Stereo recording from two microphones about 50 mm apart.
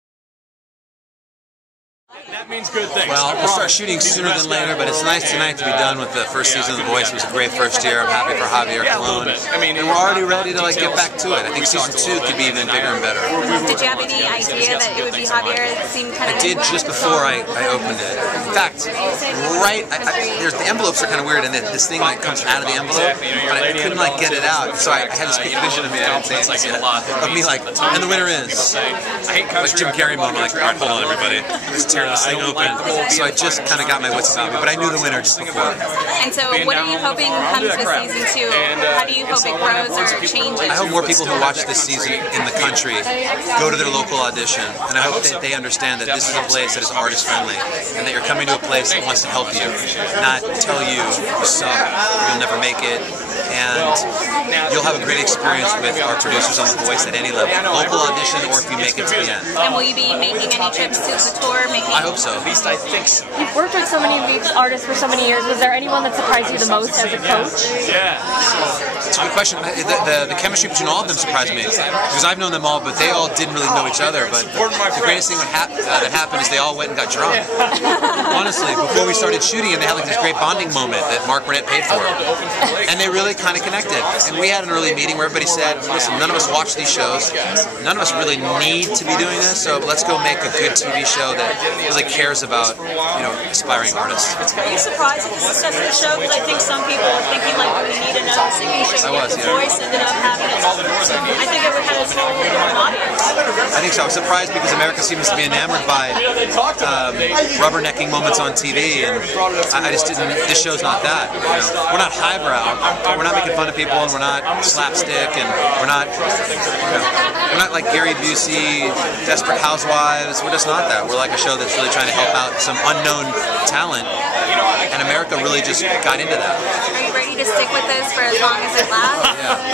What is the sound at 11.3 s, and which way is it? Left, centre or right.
Speech, centre.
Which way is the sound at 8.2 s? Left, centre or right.
Centre.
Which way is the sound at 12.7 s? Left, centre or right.
Right.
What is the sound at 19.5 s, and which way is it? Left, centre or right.
A man's voice, centre.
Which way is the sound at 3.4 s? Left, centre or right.
Centre.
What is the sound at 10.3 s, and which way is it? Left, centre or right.
A man's voice, right.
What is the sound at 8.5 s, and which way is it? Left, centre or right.
A man's voice, centre.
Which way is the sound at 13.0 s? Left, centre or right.
Centre.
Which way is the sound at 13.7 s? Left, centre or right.
Left.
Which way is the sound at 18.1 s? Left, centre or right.
Right.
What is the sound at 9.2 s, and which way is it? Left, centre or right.
A man's voice, right.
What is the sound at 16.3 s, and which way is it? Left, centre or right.
A man's voice, centre.